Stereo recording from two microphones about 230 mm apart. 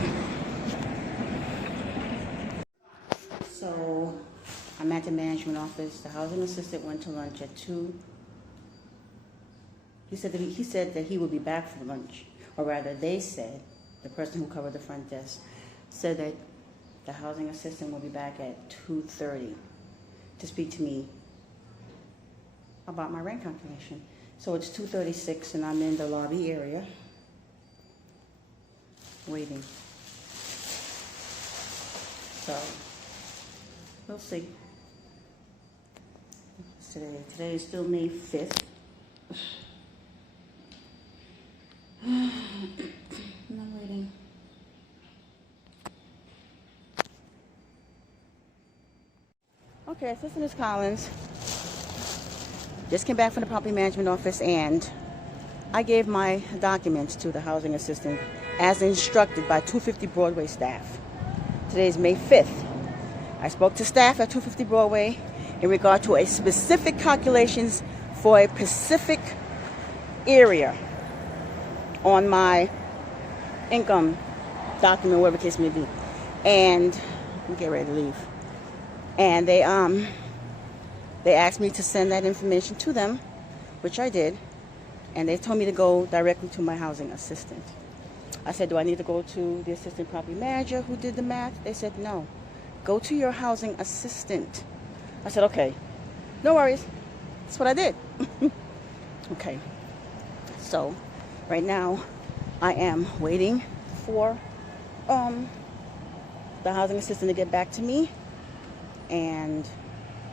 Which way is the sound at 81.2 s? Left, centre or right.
Centre.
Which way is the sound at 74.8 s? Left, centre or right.
Left.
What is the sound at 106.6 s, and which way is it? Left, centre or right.
Speech, centre.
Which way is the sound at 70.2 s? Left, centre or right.
Centre.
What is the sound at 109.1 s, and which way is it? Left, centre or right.
Speech, centre.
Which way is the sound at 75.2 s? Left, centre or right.
Centre.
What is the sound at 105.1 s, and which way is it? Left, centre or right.
Speech, centre.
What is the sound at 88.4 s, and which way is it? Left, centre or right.
Speech, centre.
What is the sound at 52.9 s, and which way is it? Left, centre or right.
Speech, centre.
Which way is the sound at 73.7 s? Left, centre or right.
Centre.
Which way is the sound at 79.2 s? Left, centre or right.
Centre.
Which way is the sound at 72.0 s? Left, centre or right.
Centre.